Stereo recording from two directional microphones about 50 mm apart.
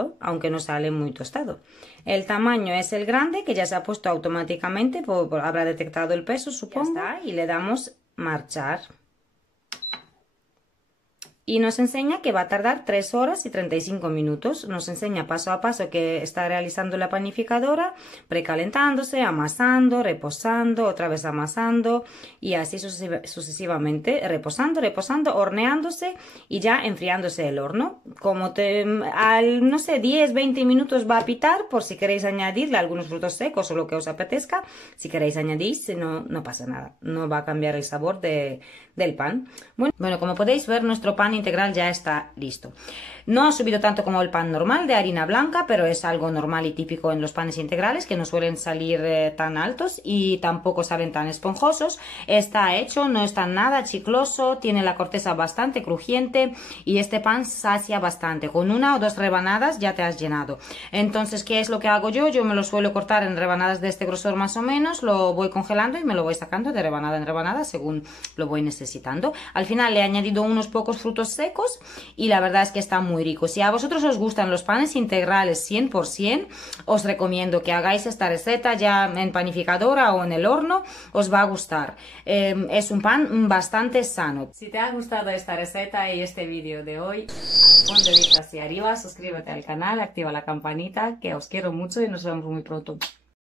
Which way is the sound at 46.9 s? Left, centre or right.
Left.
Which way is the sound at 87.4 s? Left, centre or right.
Centre.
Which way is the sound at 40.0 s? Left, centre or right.
Left.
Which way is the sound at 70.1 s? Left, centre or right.
Centre.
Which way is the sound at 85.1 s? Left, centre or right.
Left.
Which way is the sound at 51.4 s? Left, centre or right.
Left.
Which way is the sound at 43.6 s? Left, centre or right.
Left.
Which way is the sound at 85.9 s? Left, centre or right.
Left.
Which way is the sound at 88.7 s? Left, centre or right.
Left.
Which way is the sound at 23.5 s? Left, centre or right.
Centre.